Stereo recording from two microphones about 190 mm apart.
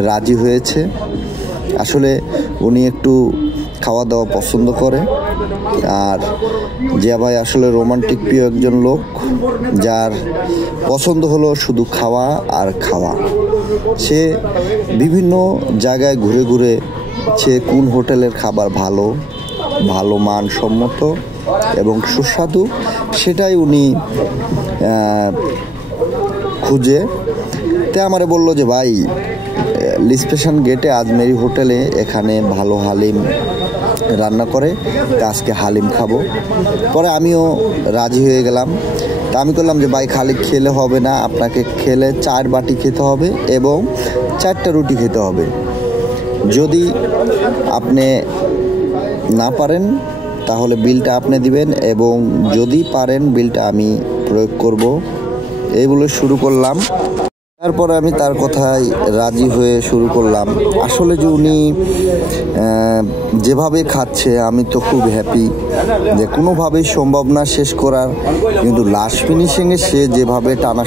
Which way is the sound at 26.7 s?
20° right (ahead or behind).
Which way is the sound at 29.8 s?
20° right (ahead or behind).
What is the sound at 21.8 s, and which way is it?
Speech, 15° right (ahead or behind).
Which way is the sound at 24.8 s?
25° right (ahead or behind).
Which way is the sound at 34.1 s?
25° right (ahead or behind).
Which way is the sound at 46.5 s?
20° right (ahead or behind).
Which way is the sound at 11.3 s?
20° right (ahead or behind).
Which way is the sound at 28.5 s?
25° right (ahead or behind).